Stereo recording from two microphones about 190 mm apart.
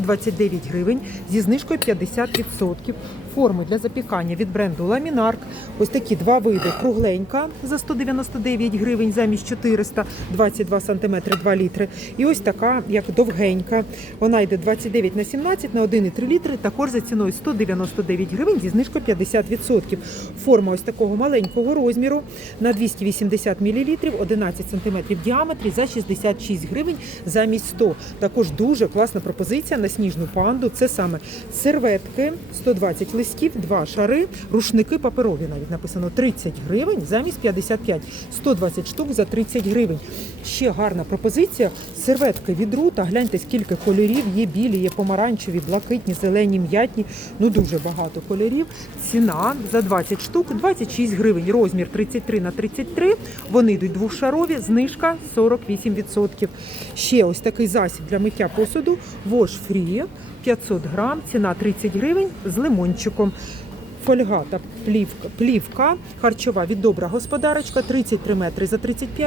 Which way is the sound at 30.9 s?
60° right (ahead or behind).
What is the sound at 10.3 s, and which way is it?
Speech, 30° right (ahead or behind).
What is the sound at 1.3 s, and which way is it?
Speech, centre (ahead or behind).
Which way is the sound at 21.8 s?
45° right (ahead or behind).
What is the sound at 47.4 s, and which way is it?
Speech, 50° right (ahead or behind).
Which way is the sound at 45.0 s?
40° right (ahead or behind).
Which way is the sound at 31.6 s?
40° right (ahead or behind).